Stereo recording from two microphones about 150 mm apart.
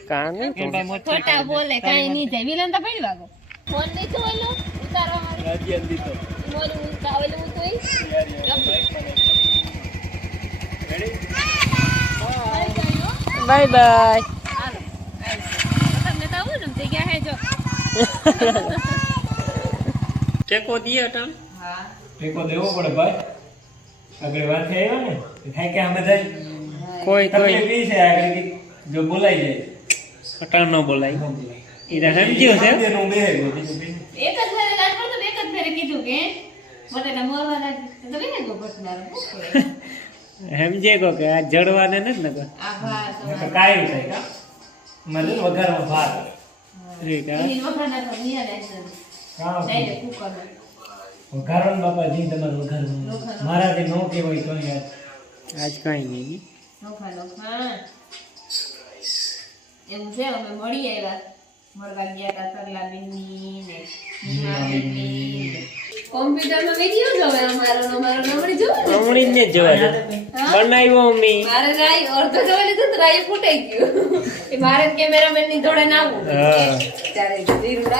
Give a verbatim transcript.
કાને ખોટા બોલે કાઈ ની જાય વિલન તો પડી વાગો ફોન ની તો ઓલો ઉતારવા મારી રાજ્યાન દીતો મોરું કાવેલું તોય રેડી બાય બાય હાલો તમને તો આવું ને ગયા હે જો ટેકો દીએ તમ હા ટેકો દેવો પડે ભાઈ આગળ વાત આવ્યો ને થાય કે આ બધા કોઈ કોઈ બી છે આગળ જો બોલાઈ જાય કટાણ ન બોલાય ઈરા સમજ્યો છે એનો બે એક જ ફેરે કાટ પર તો એક જ ફેરે કીધું કે બટેટા મોરવાના તો કેને ગો બટનાર સમજે કો કે આ જડવાને ન ન કો આ ભાત તો કાયું થાય કા મને વઘારમાં ભાત ઠીક આ ઈ વઘારના તો નિયા લેશે હા ડાયરેક્ટ કુકર વઘારણ બાપાજી તમાર વઘારણ મારાથી નો કેવાય તો યાર આજ કાઈ નહીં નો ખાલો હા એમ છે અમે મળી આવ્યા મળવા ગયા તા તરલા બેની ને નીમા બેની કોમ્પ્યુટર માં વિડિયો જોવે અમારો અમારો નમણી જોવે નમણી ને જોવે બનાવ્યો મી મારે રાઈ અર્ધ જોવે લીધું તો રાઈ ફૂટાઈ ગયું એ મારે કેમેરામેન ની જોડે ના આવું ત્યારે ધીરું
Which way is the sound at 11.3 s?
5° left (ahead or behind).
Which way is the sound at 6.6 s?
35° right (ahead or behind).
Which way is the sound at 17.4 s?
15° left (ahead or behind).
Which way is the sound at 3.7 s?
30° right (ahead or behind).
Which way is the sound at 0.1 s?
20° left (ahead or behind).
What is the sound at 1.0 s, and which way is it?
Speech, 55° right (ahead or behind).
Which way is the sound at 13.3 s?
5° left (ahead or behind).